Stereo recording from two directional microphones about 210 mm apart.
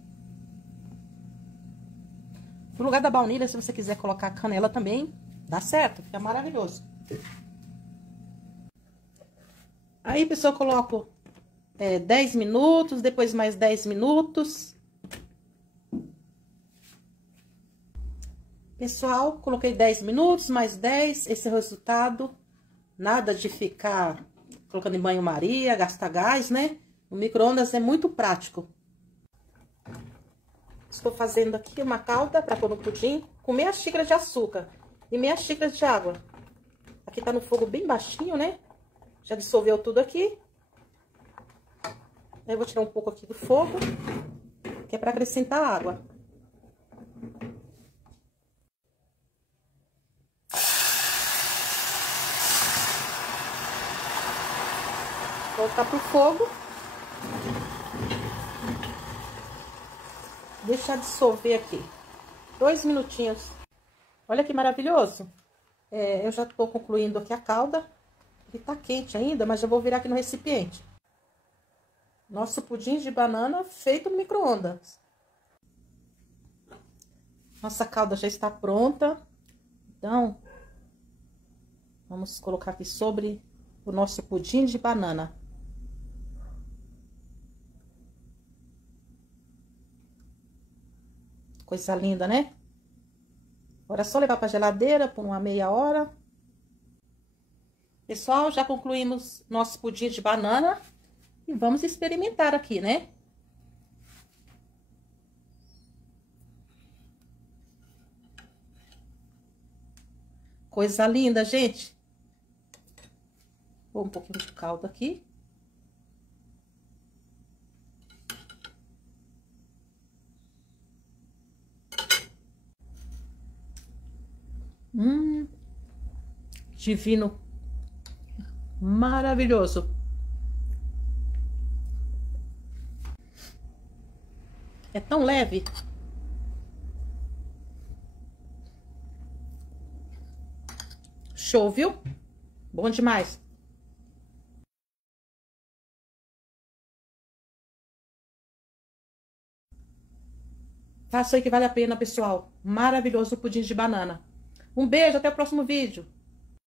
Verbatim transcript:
No lugar da baunilha, se você quiser colocar canela também, dá certo, fica maravilhoso. Aí, pessoal, eu coloco é, dez minutos, depois mais dez minutos. Pessoal, coloquei dez minutos, mais dez, esse é o resultado. Nada de ficar colocando em banho-maria, gastar gás, né? O micro-ondas é muito prático. Estou fazendo aqui uma calda para pôr no pudim com meia xícara de açúcar e meia xícara de água. Aqui tá no fogo bem baixinho, né? Já dissolveu tudo aqui. Aí eu vou tirar um pouco aqui do fogo, que é para acrescentar água. Voltar pro fogo. Deixar dissolver aqui. Dois minutinhos. Olha que maravilhoso. É, eu já tô concluindo aqui a calda. Ele tá quente ainda, mas já vou virar aqui no recipiente. Nosso pudim de banana feito no micro-ondas. Nossa calda já está pronta. Então, vamos colocar aqui sobre o nosso pudim de banana. Coisa linda, né? Agora é só levar para geladeira por uma meia hora. Pessoal, já concluímos nosso pudim de banana. E vamos experimentar aqui, né? Coisa linda, gente. Vou um pouquinho de caldo aqui. Hum, divino, maravilhoso. É tão leve. Show, viu? Bom demais. Faça aí que vale a pena, pessoal. Maravilhoso o pudim de banana. Um beijo, até o próximo vídeo.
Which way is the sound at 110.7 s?
Centre (ahead or behind).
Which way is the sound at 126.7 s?
Centre (ahead or behind).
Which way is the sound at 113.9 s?
5° right (ahead or behind).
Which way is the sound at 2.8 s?
5° right (ahead or behind).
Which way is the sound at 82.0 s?
20° right (ahead or behind).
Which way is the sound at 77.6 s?
15° right (ahead or behind).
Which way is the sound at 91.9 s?
20° right (ahead or behind).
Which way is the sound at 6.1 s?
30° right (ahead or behind).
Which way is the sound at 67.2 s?
10° left (ahead or behind).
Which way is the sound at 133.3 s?
Centre (ahead or behind).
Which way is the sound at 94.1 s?
15° right (ahead or behind).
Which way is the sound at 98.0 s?
Centre (ahead or behind).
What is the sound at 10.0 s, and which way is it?
Speech, 5° right (ahead or behind).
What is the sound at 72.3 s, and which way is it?
Speech, 15° left (ahead or behind).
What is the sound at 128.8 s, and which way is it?
Speech, centre (ahead or behind).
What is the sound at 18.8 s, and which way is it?
A woman's voice, 10° right (ahead or behind).